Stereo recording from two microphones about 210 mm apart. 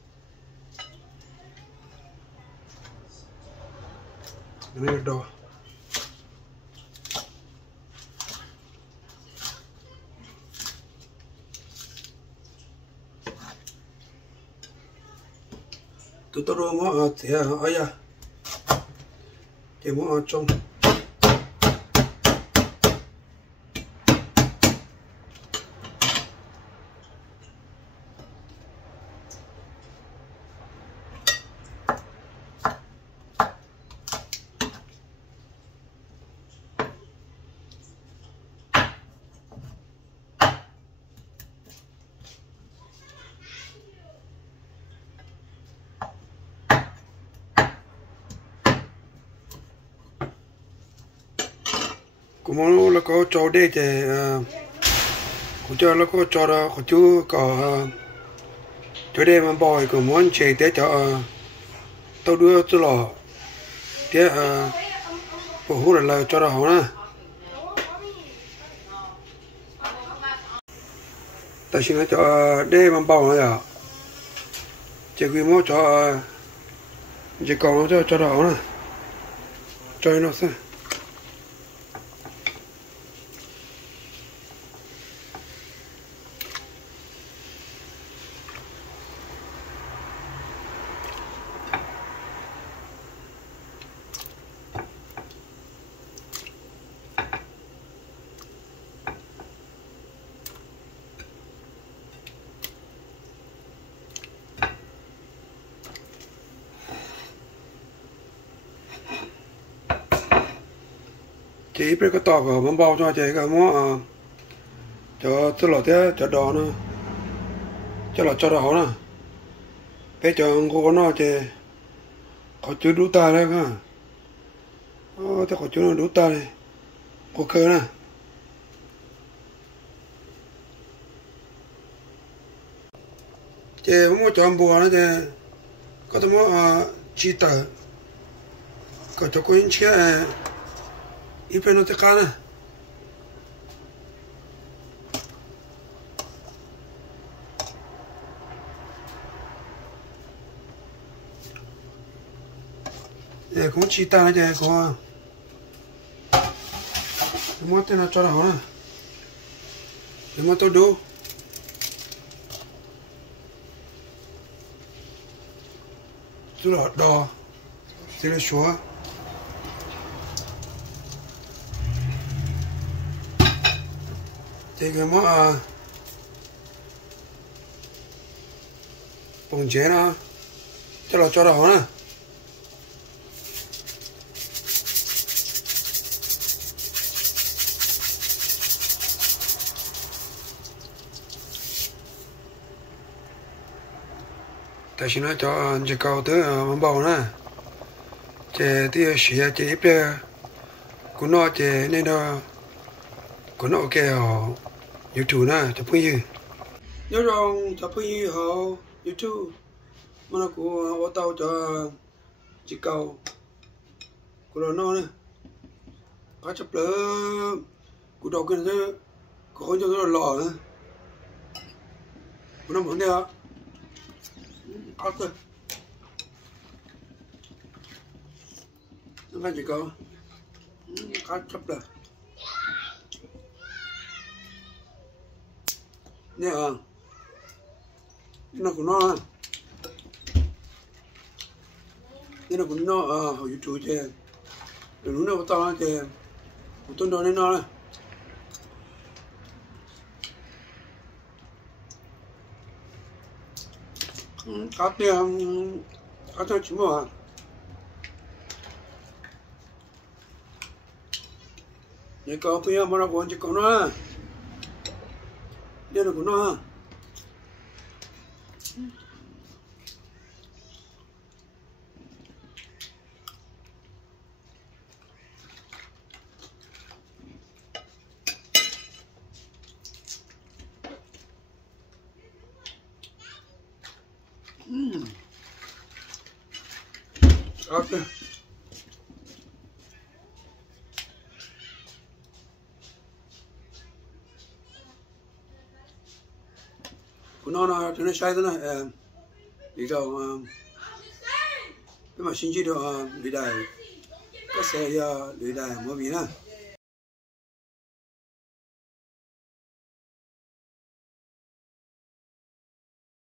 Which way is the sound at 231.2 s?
Centre (ahead or behind).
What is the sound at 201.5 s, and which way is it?
Speech, 5° right (ahead or behind).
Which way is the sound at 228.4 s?
5° right (ahead or behind).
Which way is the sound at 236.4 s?
5° right (ahead or behind).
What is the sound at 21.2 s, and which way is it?
Chopping, centre (ahead or behind).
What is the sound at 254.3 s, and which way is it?
Speech, centre (ahead or behind).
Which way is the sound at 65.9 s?
5° right (ahead or behind).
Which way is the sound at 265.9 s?
5° right (ahead or behind).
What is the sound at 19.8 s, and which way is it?
Speech, 5° right (ahead or behind).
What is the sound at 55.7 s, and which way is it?
Speech, 10° right (ahead or behind).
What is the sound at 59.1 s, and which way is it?
Speech, 5° right (ahead or behind).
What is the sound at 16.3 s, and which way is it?
Speech, 5° right (ahead or behind).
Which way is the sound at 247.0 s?
5° right (ahead or behind).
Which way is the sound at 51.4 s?
5° left (ahead or behind).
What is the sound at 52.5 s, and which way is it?
Speech, 10° right (ahead or behind).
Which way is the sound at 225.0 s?
Centre (ahead or behind).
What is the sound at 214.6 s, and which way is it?
Speech, 5° right (ahead or behind).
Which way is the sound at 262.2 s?
5° right (ahead or behind).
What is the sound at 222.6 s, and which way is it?
Speech, centre (ahead or behind).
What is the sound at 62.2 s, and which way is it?
Speech, 5° right (ahead or behind).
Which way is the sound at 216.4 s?
5° right (ahead or behind).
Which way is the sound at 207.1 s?
Centre (ahead or behind).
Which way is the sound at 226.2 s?
5° right (ahead or behind).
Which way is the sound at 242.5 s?
Centre (ahead or behind).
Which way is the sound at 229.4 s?
Centre (ahead or behind).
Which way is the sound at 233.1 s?
Centre (ahead or behind).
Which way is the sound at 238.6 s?
Centre (ahead or behind).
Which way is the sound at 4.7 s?
5° right (ahead or behind).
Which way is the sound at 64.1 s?
5° right (ahead or behind).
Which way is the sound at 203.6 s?
5° right (ahead or behind).